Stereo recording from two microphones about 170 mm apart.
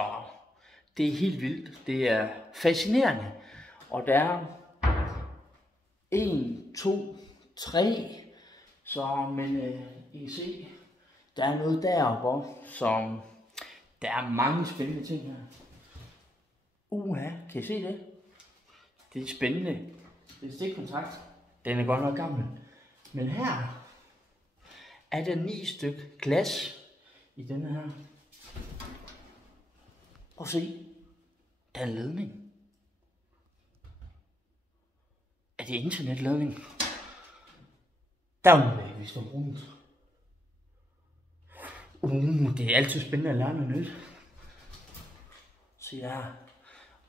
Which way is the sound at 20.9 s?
25° right (ahead or behind).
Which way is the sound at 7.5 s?
25° left (ahead or behind).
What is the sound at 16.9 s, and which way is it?
Speech, 15° left (ahead or behind).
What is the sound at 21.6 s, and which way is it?
A man's voice, 10° right (ahead or behind).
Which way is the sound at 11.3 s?
25° left (ahead or behind).